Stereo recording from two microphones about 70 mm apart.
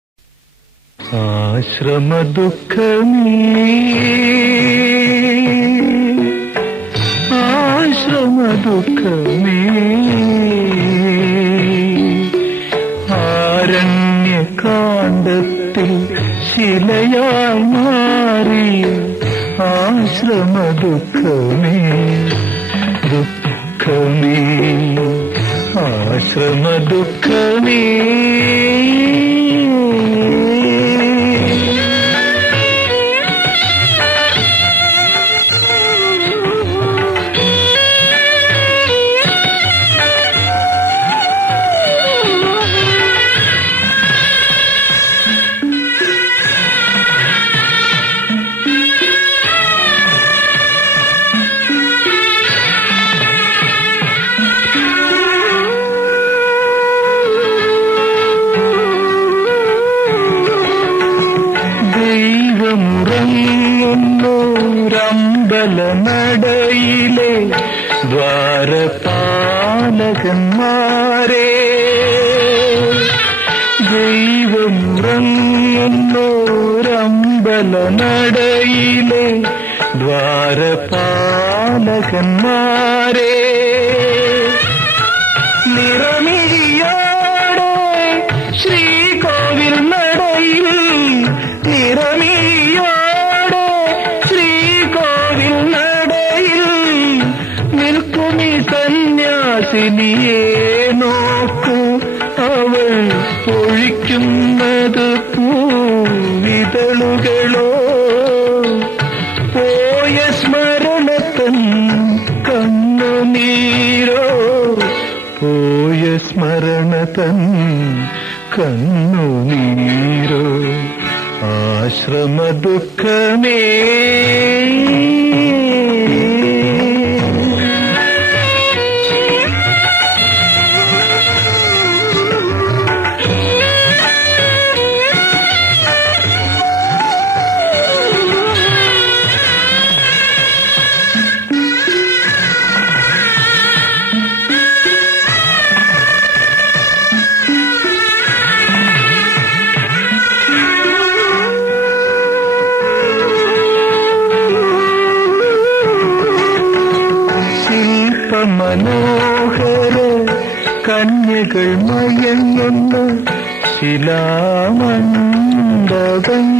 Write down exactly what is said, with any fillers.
ആശ്രമ ദുഃഖമേ ആശ്രമ ദുഃഖമേ ആരണ്യകാണ്ഡത്തിൽ ശിലയായി മാറിയ ആശ്രമ ദുഃഖമേ ദുഃഖമേ ആശ്രമ ദുഃഖമേ മ്പലനടയിലെ ദ്വാരപാലകന്മാരെ ദൈവമുറങ്ങുന്നോരമ്പലനടയിലെ ദ്വാരപാലകന്മാരെ നിറമിഴിയോടെ ശ്രീകോവിൽ നടയിൽ നിറമിഴിയോ സന്യാസിനിയെ നോക്കൂ അവൾ പൊഴിക്കുന്നത് പൂവിതളുകളോ പോയ സ്മരണത്തൻ കണ്ണുനീരോ പോയ സ്മരണതൻ കണ്ണുനീരോ ആശ്രമ ദുഃഖമേ മനോഹര കന്യകൾ മയങ്ങുന്ന ശിലാമണ്ഡപം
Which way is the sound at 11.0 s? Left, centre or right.
Left.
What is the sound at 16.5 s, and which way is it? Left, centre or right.
Music, left.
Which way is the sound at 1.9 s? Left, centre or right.
Left.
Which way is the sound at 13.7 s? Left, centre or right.
Centre.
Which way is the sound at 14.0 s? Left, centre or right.
Left.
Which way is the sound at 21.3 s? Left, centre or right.
Left.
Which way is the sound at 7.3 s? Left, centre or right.
Centre.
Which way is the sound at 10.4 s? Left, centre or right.
Left.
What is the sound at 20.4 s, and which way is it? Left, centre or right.
A woman's voice, left.